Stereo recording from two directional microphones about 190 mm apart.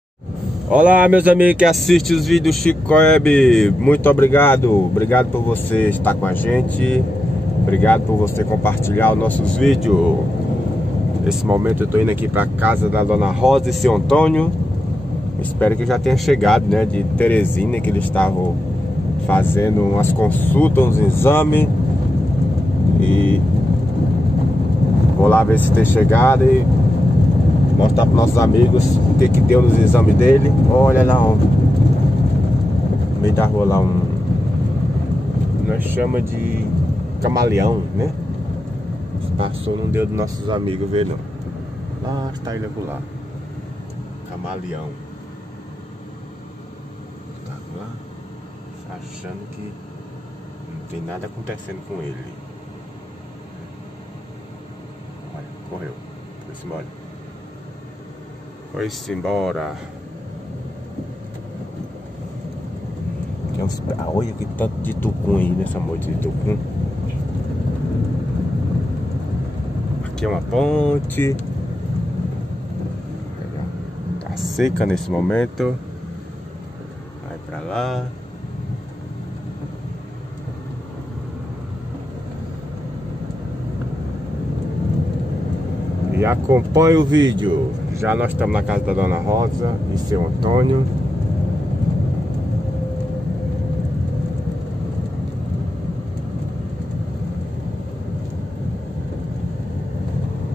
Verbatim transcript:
Olá, meus amigos que assistem os vídeos do Chico Web, muito obrigado, obrigado por você estar com a gente, obrigado por você compartilhar os nossos vídeos. Nesse momento eu estou indo aqui para casa da Dona Rosa e seu Antônio, espero que já tenha chegado, né, de Teresina, que eles estavam fazendo umas consultas, uns exames, e vou lá ver se tem chegado e mostrar para nossos amigos o que que deu nos exames dele. Olha lá, ó, no meio da rua lá, um, nós chama de camaleão, né? Passou, não deu dos nossos amigos ver não. Lá está ele lá, camaleão. Tá lá, achando que não tem nada acontecendo com ele. Olha, correu, foi-se embora. Foi-se embora. Tem uns... Olha que tanto de tucum aí nessa moita de tucum. Aqui é uma ponte. Tá seca nesse momento. Vai pra lá. E acompanhe o vídeo. Já nós estamos na casa da Dona Rosa e seu Antônio.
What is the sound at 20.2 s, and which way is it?
Speech, 10° left (ahead or behind).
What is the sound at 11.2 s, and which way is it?
Speech, 10° right (ahead or behind).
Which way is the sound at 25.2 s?
10° left (ahead or behind).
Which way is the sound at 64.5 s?
10° left (ahead or behind).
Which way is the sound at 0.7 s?
5° right (ahead or behind).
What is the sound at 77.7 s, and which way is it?
Speech, centre (ahead or behind).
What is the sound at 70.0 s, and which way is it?
Speech, centre (ahead or behind).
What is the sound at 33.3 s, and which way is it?
Speech, 10° left (ahead or behind).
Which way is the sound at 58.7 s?
Centre (ahead or behind).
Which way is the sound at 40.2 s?
25° right (ahead or behind).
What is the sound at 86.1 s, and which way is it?
Speech, 15° right (ahead or behind).